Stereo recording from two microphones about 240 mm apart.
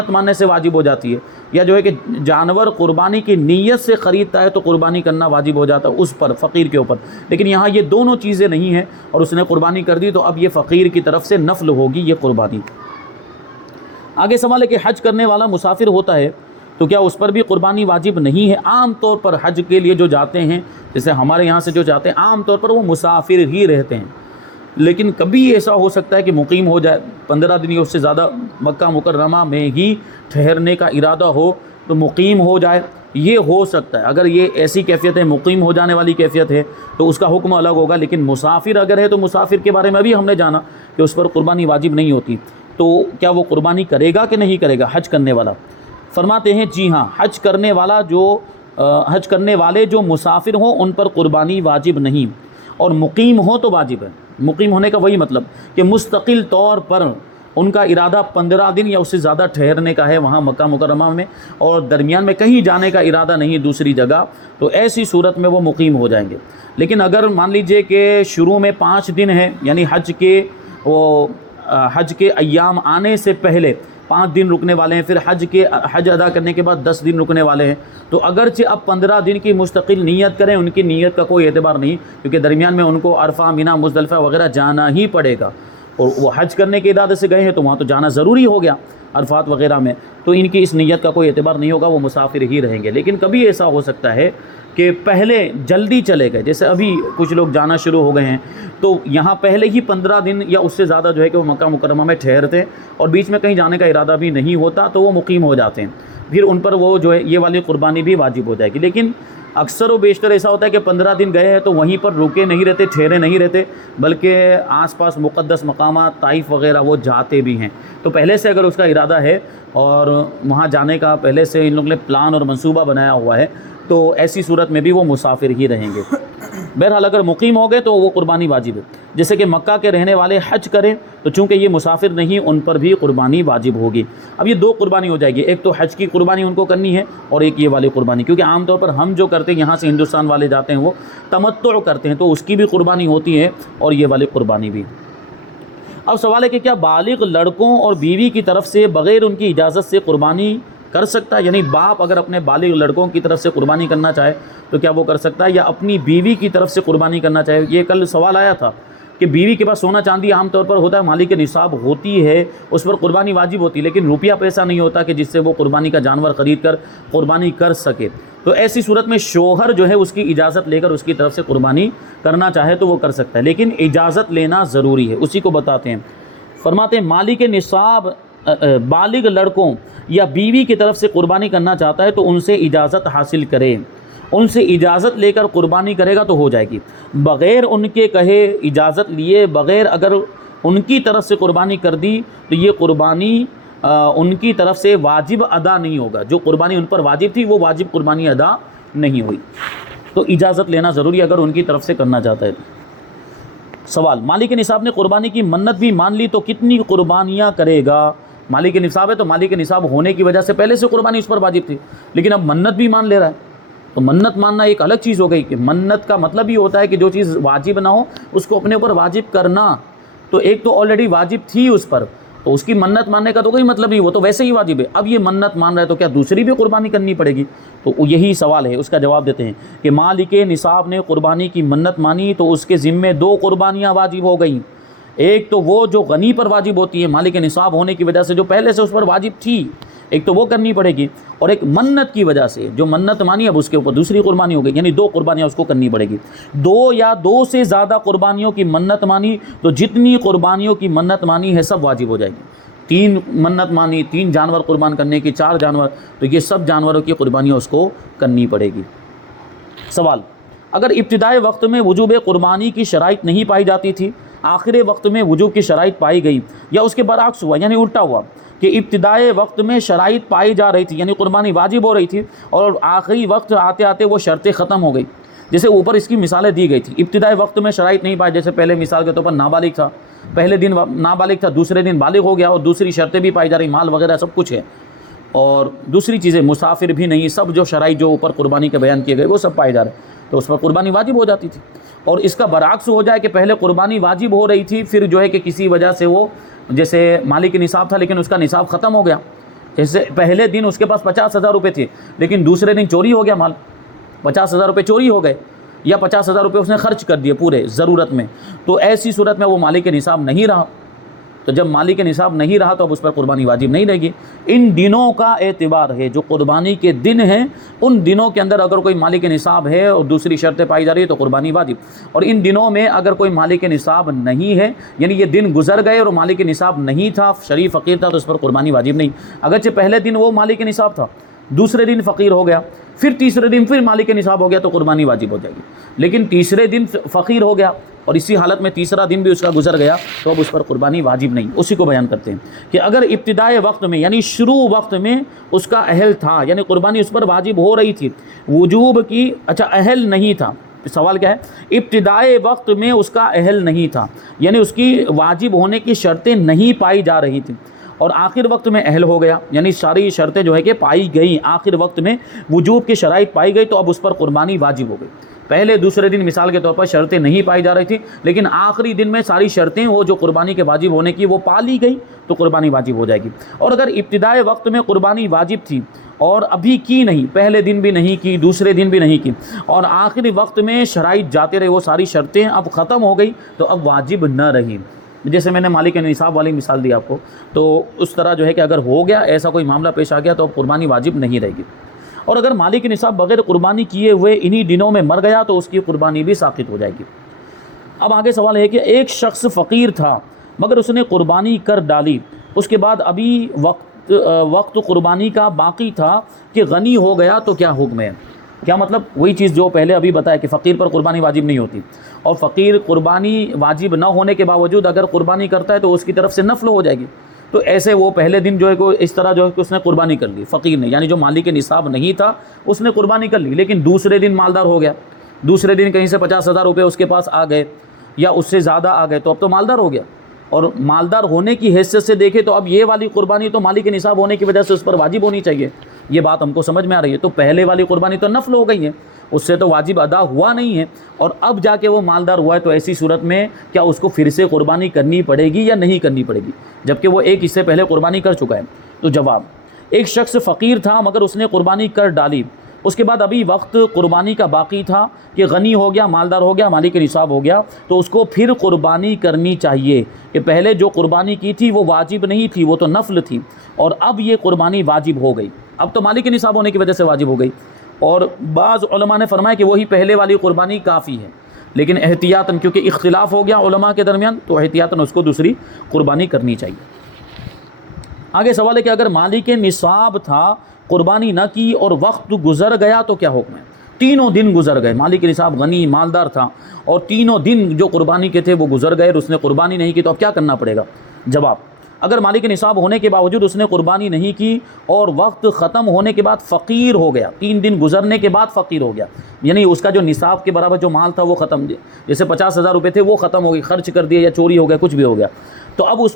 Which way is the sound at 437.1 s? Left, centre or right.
Left.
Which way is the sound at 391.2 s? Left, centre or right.
Left.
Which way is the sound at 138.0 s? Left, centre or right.
Left.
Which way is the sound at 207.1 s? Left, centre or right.
Left.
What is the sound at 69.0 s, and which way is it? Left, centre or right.
Speech, left.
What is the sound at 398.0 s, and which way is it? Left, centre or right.
Speech, left.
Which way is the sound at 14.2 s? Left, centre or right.
Left.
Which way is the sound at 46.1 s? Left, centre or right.
Left.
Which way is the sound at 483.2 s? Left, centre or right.
Left.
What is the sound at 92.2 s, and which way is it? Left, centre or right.
Speech, left.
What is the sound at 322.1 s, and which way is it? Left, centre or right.
Speech, left.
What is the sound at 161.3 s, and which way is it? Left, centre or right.
Speech, left.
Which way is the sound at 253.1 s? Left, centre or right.
Left.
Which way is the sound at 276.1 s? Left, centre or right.
Left.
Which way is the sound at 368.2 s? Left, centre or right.
Left.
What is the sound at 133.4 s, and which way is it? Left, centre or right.
A man's voice, left.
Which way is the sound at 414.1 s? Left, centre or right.
Left.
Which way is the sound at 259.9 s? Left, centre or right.
Left.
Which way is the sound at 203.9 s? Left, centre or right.
Left.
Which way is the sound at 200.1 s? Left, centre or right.
Left.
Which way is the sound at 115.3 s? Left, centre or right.
Left.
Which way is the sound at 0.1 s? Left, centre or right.
Left.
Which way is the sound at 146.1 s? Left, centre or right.
Left.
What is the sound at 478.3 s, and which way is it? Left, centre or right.
Speech, left.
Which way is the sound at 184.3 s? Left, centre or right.
Left.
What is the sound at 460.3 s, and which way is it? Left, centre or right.
Speech, left.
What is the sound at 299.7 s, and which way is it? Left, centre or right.
Speech, left.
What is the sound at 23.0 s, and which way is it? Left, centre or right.
A man's voice, left.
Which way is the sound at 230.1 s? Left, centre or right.
Left.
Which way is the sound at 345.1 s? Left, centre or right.
Left.